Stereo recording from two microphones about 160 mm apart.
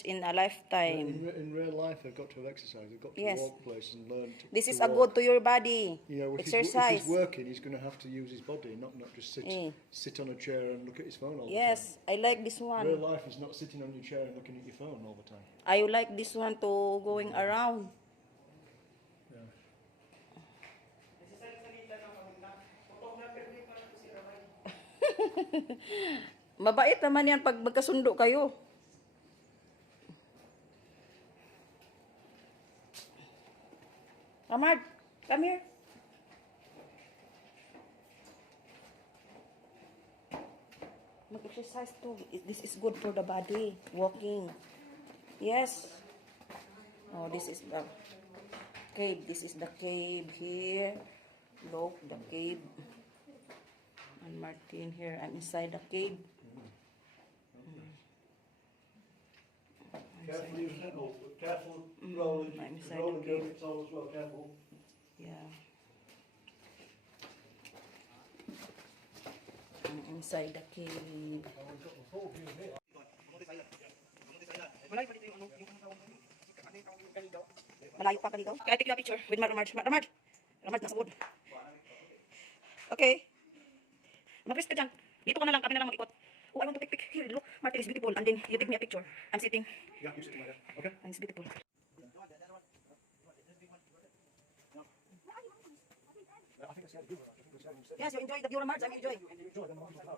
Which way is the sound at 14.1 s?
60° right (ahead or behind).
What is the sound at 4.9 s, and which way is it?
Speech, 30° left (ahead or behind).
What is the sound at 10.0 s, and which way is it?
Speech, 60° right (ahead or behind).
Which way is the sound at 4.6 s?
20° left (ahead or behind).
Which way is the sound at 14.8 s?
45° right (ahead or behind).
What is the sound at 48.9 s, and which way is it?
Speech, 20° left (ahead or behind).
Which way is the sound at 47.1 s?
30° left (ahead or behind).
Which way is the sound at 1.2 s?
60° right (ahead or behind).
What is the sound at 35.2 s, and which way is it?
Speech, 40° left (ahead or behind).